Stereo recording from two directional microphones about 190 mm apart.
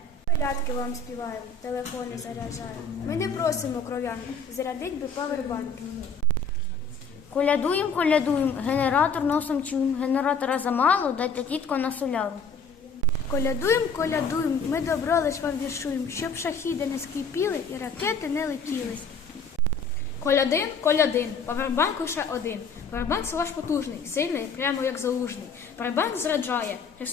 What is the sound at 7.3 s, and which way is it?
A woman's voice, 10° left (ahead or behind).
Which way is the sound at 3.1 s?
15° left (ahead or behind).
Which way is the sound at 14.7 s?
15° left (ahead or behind).